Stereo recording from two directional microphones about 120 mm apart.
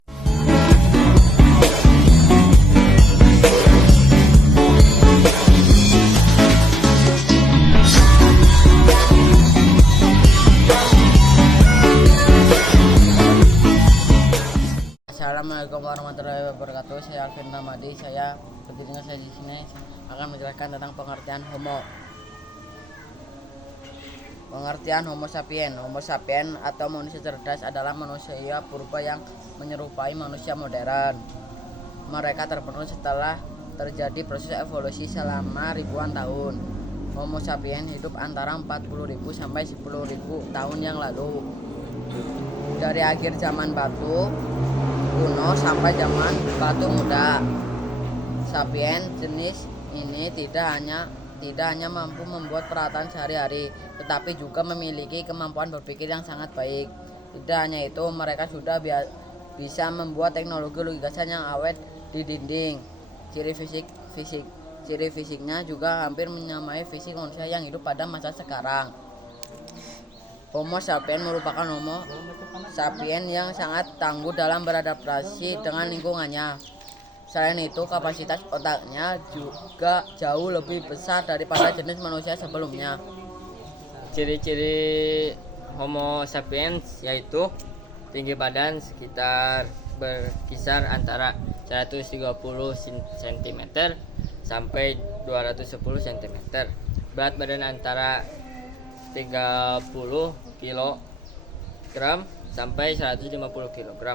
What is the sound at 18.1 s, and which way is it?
Vehicle, 35° left (ahead or behind).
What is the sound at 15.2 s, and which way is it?
Bird, 35° left (ahead or behind).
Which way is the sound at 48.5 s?
35° left (ahead or behind).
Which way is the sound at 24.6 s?
30° left (ahead or behind).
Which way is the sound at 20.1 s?
40° left (ahead or behind).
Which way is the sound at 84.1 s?
35° left (ahead or behind).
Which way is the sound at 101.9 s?
30° left (ahead or behind).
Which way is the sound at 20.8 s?
40° left (ahead or behind).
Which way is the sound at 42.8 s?
30° left (ahead or behind).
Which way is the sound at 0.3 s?
Centre (ahead or behind).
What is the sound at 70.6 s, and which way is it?
Speech, 35° left (ahead or behind).